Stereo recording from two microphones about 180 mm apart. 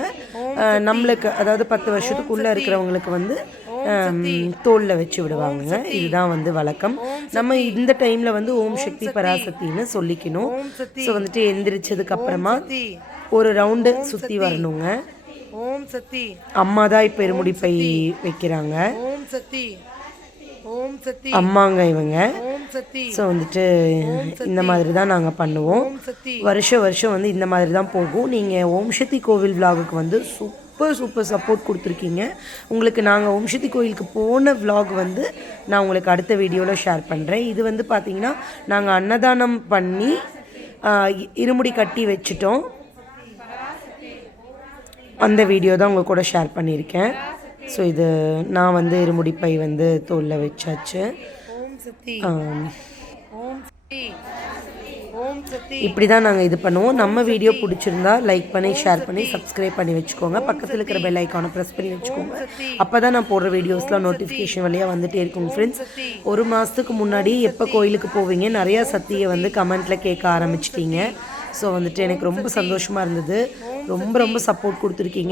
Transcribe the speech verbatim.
நம்மளுக்கு அதாவது பத்து வருஷத்துக்குள்ளே இருக்கிறவங்களுக்கு வந்து தோளில் வச்சு விடுவாங்க. இதுதான் வந்து வழக்கம். நம்ம இந்த டைமில் வந்து ஓம் சக்தி பராசக்தின்னு சொல்லிக்கணும். ஸோ வந்துட்டு எந்திரிச்சதுக்கப்புறமா ஒரு ரவுண்டு சுற்றி வரணுங்க. ஓம் சக்தி அம்மா தான் இப்போ இருமுடிப்பை வைக்கிறாங்க. ஓம் சக்தி ஓம் சக்தி அம்மாங்க இவங்க. ஸோ வந்துட்டு இந்த மாதிரி தான் நாங்கள் பண்ணுவோம். வருஷம் வருஷம் வந்து இந்த மாதிரி தான் போகும். நீங்கள் ஓம் சக்தி கோவில் விலாகுக்கு வந்து சூப்பர் சூப்பர் சப்போர்ட் கொடுத்துருக்கீங்க. உங்களுக்கு நாங்கள் ஓம் சக்தி கோயிலுக்கு போன விலாக் வந்து நான் உங்களுக்கு அடுத்த வீடியோவில் ஷேர் பண்ணுறேன். இது வந்து பார்த்திங்கன்னா நாங்கள் அன்னதானம் பண்ணி இருமுடி கட்டி வச்சுட்டோம். அந்த வீடியோ தான் உங்கள் கூட ஷேர் பண்ணியிருக்கேன். ஸோ இது நான் வந்து இருமுடிப்பை வந்து தோளில் வச்சாச்சு. இப்படி தான் நாங்கள் இது பண்ணுவோம். நம்ம வீடியோ பிடிச்சிருந்தா லைக் பண்ணி ஷேர் பண்ணி சப்ஸ்கிரைப் பண்ணி வச்சுக்கோங்க. பக்கத்தில் இருக்கிற பெல் ஐக்கானை ப்ரெஸ் பண்ணி வச்சுக்கோங்க. அப்போ தான் நான் போடுற வீடியோஸ்லாம் நோட்டிஃபிகேஷன் வழியாக வந்துகிட்டே இருக்குங்க ஃப்ரெண்ட்ஸ். ஒரு மாதத்துக்கு முன்னாடி எப்போ கோயிலுக்கு போவீங்க நிறையா சத்தியை வந்து கமெண்ட்டில் கேட்க ஆரம்பிச்சிட்டிங்க. ஸோ வந்துட்டு எனக்கு ரொம்ப சந்தோஷமாக இருந்தது. ரொம்ப ரொம்ப சப்போர்ட் கொடுத்துருக்கீங்க.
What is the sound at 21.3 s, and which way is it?
Speech, centre (ahead or behind).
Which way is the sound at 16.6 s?
5° left (ahead or behind).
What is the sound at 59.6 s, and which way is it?
A man's voice, 10° left (ahead or behind).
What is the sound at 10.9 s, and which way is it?
A man's voice, 15° right (ahead or behind).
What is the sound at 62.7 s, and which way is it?
A man's voice, 5° left (ahead or behind).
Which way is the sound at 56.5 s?
15° left (ahead or behind).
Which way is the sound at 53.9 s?
5° right (ahead or behind).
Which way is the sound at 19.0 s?
25° right (ahead or behind).